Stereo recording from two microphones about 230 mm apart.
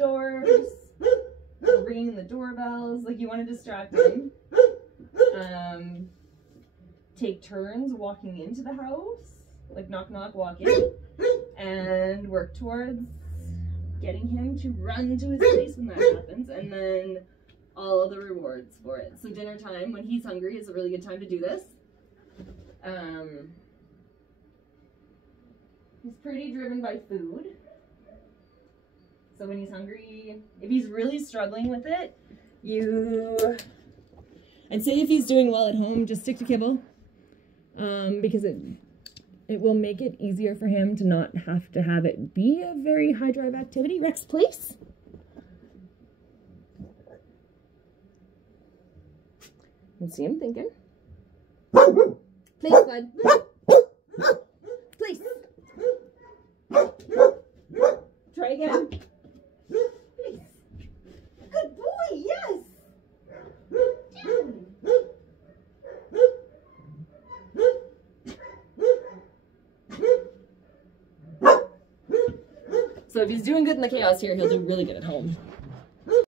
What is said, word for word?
doors, or ringing the doorbells. Like, you want to distract him. Um, take turns walking into the house. Like, knock, knock, walk in. And work towards getting him to run to his place when that happens. And then all of the rewards for it. So dinner time, when he's hungry, is a really good time to do this. Um, he's pretty driven by food. So when he's hungry, if he's really struggling with it, you... I'd say if he's doing well at home, just stick to kibble. Um, because it, it will make it easier for him to not have to have it be a very high drive activity. Rex, place. You can see him thinking. Place, bud. Place. Try again. Place. Good boy, yes. Down. So if he's doing good in the chaos here, he'll do really good at home.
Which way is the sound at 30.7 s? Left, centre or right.
Centre.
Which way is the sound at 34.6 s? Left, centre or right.
Left.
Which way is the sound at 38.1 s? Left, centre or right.
Left.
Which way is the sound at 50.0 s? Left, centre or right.
Centre.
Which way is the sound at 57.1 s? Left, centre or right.
Left.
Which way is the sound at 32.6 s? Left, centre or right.
Centre.